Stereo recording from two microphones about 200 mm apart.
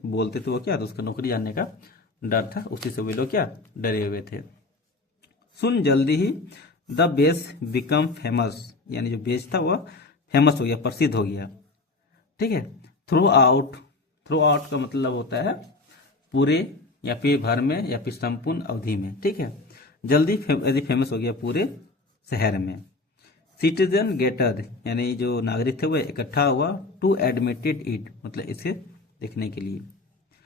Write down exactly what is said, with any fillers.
बोलते थे वो क्या, तो उसका नौकरी जाने का डर था, उसी से वे लोग क्या डरे हुए थे। सुन जल्दी ही द बेस बिकम फेमस, यानी जो बेस था वह फेमस हो गया, प्रसिद्ध हो गया। ठीक है। थ्रू आउट, थ्रू आउट का मतलब होता है पूरे या फिर भर में या फिर संपूर्ण अवधि में। ठीक है। जल्दी यदि फेमस हो गया पूरे शहर में। सिटीजन गेटर, यानी जो नागरिक थे वह इकट्ठा हुआ टू एडमिटेड इट, मतलब इसे देखने के लिए।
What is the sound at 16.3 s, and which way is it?
A man's voice, 60° left (ahead or behind).